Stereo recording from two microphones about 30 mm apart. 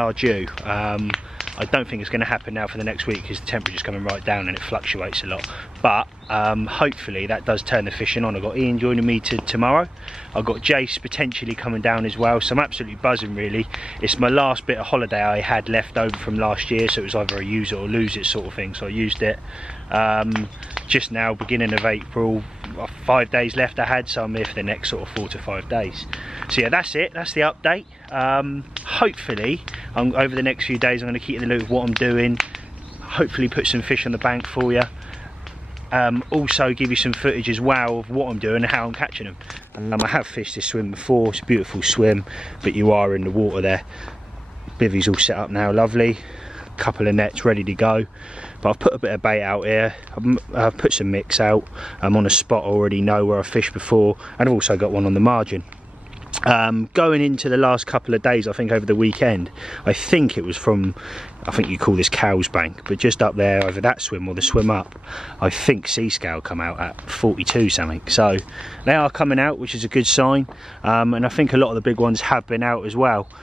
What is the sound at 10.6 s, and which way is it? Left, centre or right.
Speech, right.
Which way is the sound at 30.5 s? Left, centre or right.
Right.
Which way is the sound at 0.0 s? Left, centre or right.
Right.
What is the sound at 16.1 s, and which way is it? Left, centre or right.
Speech, centre.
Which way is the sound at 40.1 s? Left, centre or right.
Right.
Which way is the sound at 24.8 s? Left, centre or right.
Right.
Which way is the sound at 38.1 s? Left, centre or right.
Right.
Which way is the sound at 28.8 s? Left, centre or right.
Right.